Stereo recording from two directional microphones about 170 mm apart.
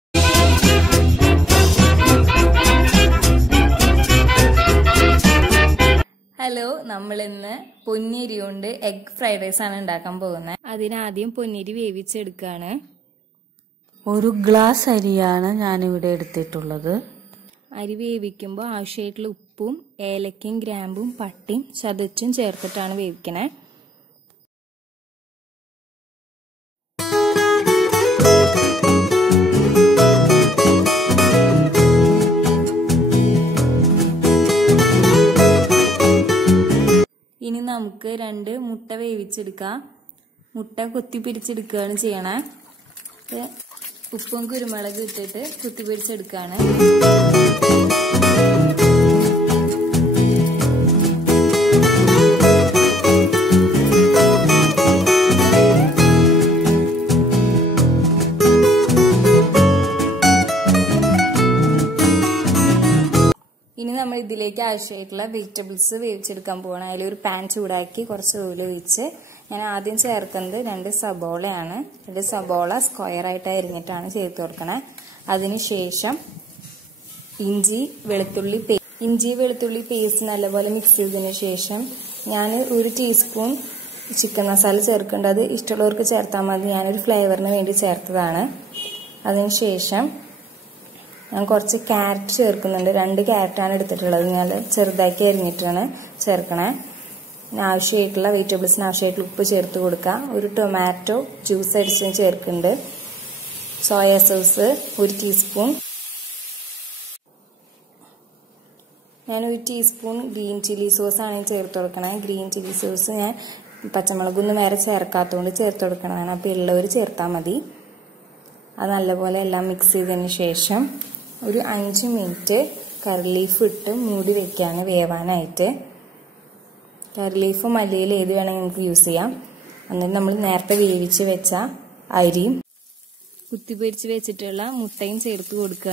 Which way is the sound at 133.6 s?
35° right (ahead or behind).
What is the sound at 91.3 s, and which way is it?
A woman's voice, 15° right (ahead or behind).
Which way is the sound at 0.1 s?
Centre (ahead or behind).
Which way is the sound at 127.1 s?
20° right (ahead or behind).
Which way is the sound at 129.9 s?
20° right (ahead or behind).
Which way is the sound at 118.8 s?
20° right (ahead or behind).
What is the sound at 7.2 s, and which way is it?
A woman's voice, 15° right (ahead or behind).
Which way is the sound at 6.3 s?
20° right (ahead or behind).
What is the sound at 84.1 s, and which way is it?
A woman's voice, 15° right (ahead or behind).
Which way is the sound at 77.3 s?
15° right (ahead or behind).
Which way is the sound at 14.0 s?
25° right (ahead or behind).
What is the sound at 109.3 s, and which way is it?
Speech, 20° right (ahead or behind).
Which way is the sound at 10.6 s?
40° right (ahead or behind).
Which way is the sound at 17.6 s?
35° right (ahead or behind).